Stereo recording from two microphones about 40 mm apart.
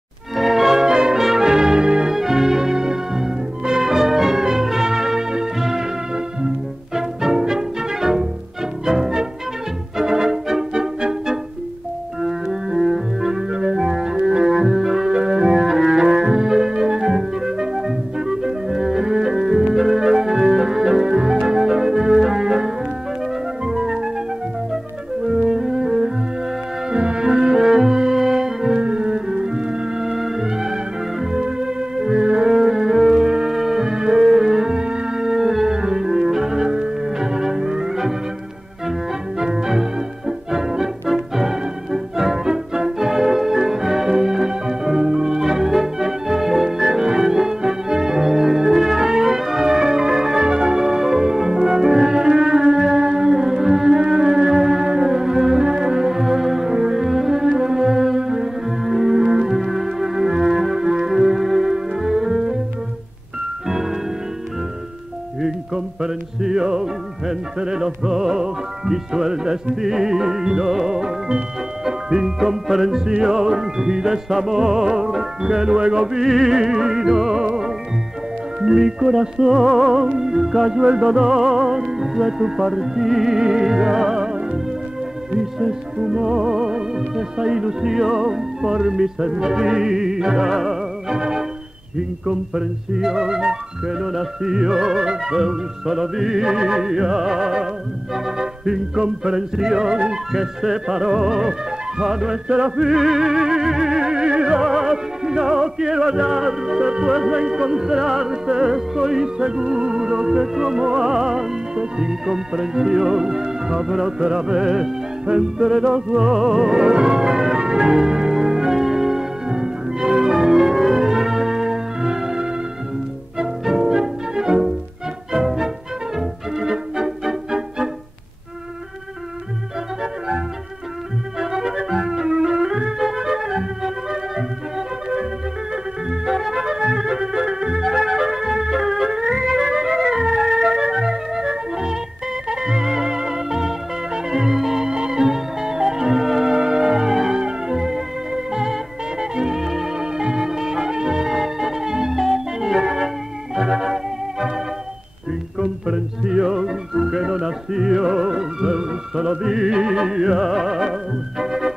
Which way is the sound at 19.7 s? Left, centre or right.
Centre.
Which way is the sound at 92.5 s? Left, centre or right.
Centre.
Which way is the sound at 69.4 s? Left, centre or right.
Centre.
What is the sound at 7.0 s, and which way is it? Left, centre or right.
Music, centre.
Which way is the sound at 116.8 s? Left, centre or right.
Centre.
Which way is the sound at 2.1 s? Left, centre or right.
Centre.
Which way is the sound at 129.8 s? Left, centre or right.
Centre.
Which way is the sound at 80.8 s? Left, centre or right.
Centre.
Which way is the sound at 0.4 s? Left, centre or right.
Centre.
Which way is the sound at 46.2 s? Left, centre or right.
Centre.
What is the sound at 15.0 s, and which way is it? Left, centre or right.
Music, right.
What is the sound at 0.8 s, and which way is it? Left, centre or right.
Music, centre.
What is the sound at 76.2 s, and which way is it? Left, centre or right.
Music, centre.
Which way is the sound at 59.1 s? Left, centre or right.
Centre.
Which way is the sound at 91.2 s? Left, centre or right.
Centre.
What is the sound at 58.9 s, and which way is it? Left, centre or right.
Organ, centre.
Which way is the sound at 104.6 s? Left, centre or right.
Centre.